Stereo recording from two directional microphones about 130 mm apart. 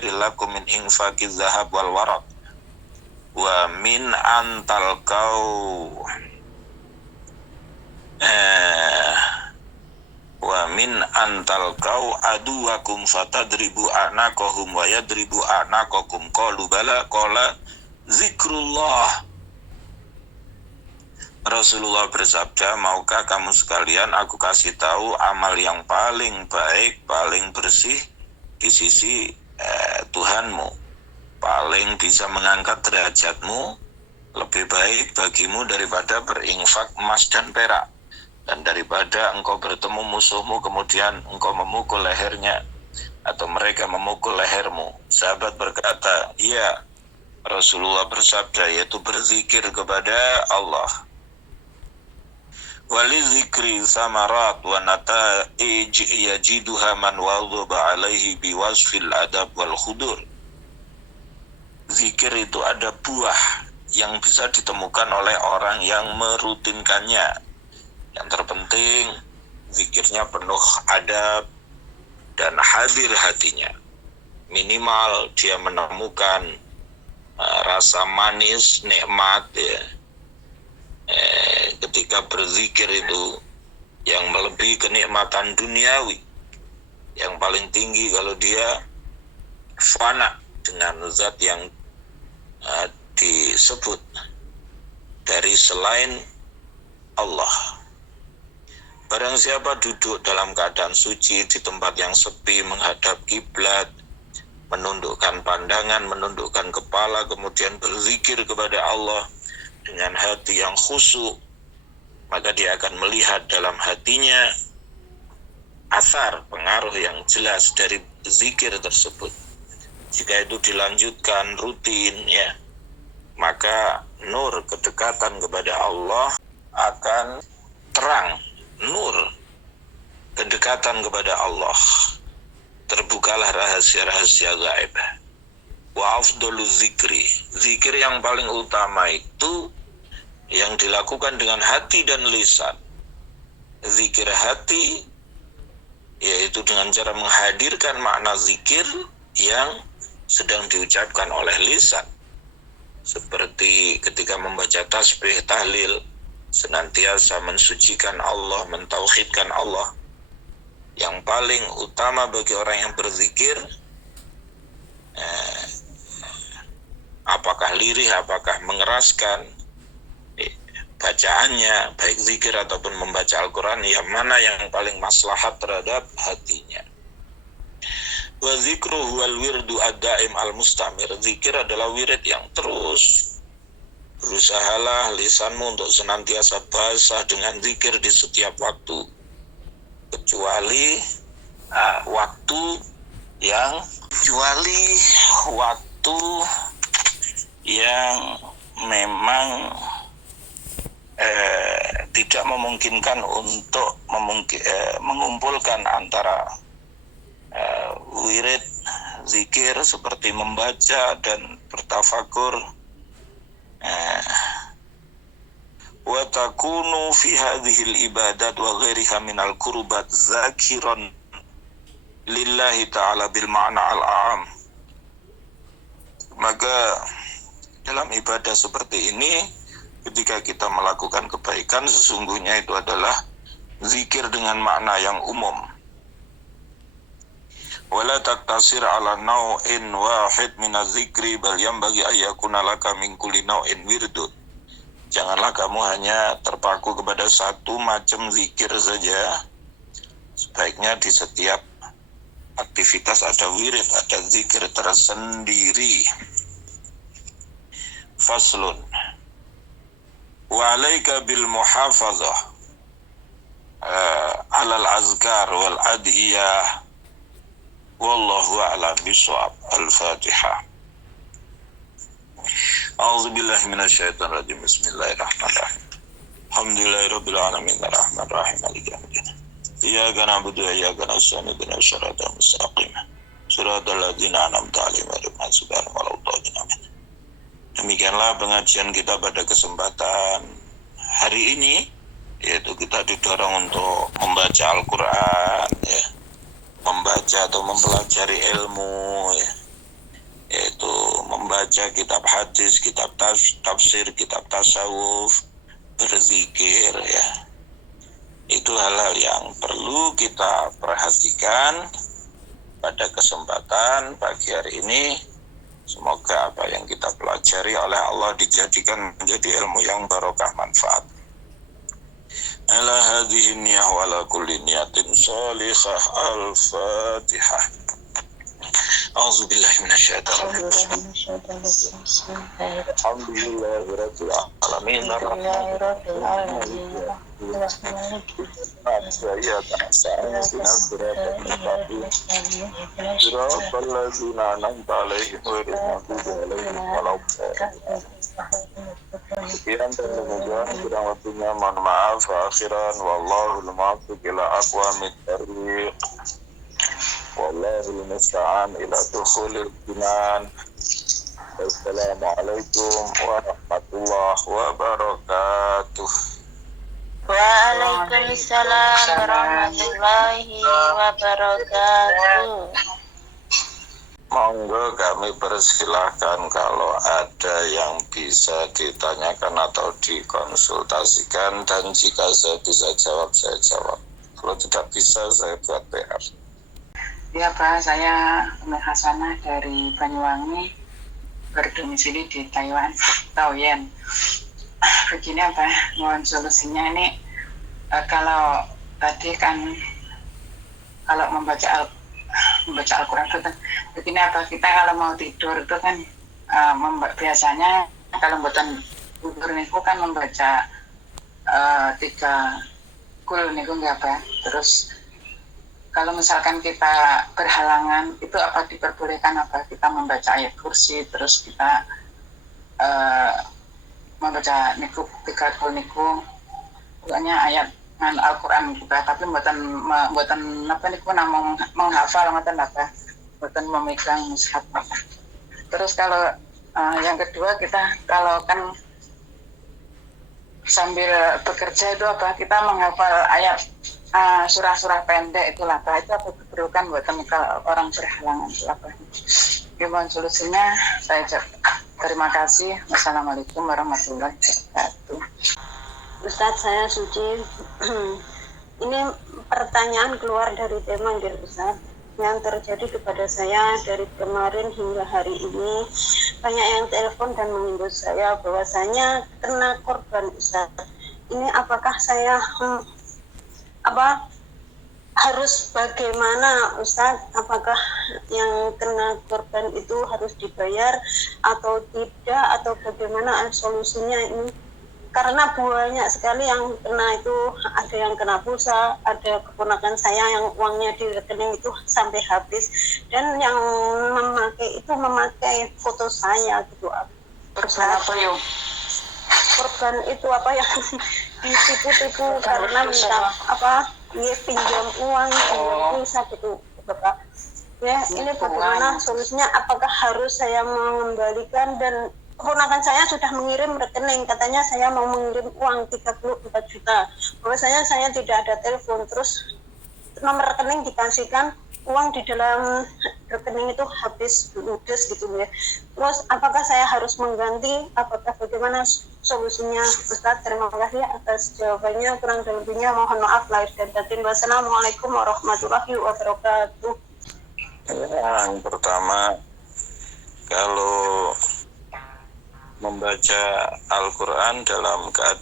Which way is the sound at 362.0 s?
5° right (ahead or behind).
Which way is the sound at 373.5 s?
25° right (ahead or behind).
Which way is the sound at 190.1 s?
20° right (ahead or behind).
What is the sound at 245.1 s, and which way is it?
A man's voice, 20° right (ahead or behind).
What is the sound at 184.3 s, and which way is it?
Speech, 15° right (ahead or behind).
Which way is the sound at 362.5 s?
25° right (ahead or behind).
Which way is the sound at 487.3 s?
10° right (ahead or behind).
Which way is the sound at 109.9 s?
20° right (ahead or behind).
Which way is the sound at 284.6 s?
20° right (ahead or behind).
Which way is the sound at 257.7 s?
20° right (ahead or behind).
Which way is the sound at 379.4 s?
25° right (ahead or behind).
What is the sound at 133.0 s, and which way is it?
Speech, 15° right (ahead or behind).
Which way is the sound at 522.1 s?
25° right (ahead or behind).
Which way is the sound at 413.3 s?
25° right (ahead or behind).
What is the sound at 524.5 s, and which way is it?
A man's voice, 10° right (ahead or behind).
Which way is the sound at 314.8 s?
25° right (ahead or behind).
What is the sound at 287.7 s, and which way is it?
A man's voice, 20° right (ahead or behind).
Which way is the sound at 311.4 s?
15° right (ahead or behind).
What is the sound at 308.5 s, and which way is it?
Speech, 15° right (ahead or behind).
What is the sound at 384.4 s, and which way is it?
Speech, 20° right (ahead or behind).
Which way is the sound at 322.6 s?
20° right (ahead or behind).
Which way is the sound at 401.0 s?
15° right (ahead or behind).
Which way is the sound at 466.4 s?
15° right (ahead or behind).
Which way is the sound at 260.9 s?
20° right (ahead or behind).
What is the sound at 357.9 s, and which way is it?
Speech, 15° right (ahead or behind).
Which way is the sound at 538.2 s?
20° right (ahead or behind).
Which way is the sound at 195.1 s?
10° right (ahead or behind).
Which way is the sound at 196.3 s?
15° right (ahead or behind).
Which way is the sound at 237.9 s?
20° right (ahead or behind).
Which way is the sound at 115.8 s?
20° right (ahead or behind).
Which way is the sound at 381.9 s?
35° right (ahead or behind).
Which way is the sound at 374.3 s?
15° right (ahead or behind).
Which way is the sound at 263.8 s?
25° right (ahead or behind).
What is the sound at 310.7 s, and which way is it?
Speech, 5° right (ahead or behind).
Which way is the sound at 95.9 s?
15° right (ahead or behind).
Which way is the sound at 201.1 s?
15° right (ahead or behind).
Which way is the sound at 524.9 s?
25° right (ahead or behind).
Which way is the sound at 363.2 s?
15° right (ahead or behind).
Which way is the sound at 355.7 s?
20° right (ahead or behind).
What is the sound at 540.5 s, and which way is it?
A woman's voice, 20° right (ahead or behind).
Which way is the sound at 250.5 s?
15° right (ahead or behind).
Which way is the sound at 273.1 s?
25° right (ahead or behind).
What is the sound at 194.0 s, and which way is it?
Speech, 20° right (ahead or behind).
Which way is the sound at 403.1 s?
15° right (ahead or behind).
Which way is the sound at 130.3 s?
20° right (ahead or behind).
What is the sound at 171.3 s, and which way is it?
Speech, 15° right (ahead or behind).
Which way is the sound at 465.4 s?
5° left (ahead or behind).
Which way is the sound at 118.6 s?
20° right (ahead or behind).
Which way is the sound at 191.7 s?
15° right (ahead or behind).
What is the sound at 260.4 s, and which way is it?
A man's voice, 15° right (ahead or behind).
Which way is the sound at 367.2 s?
20° right (ahead or behind).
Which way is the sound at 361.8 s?
15° right (ahead or behind).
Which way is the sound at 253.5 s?
25° right (ahead or behind).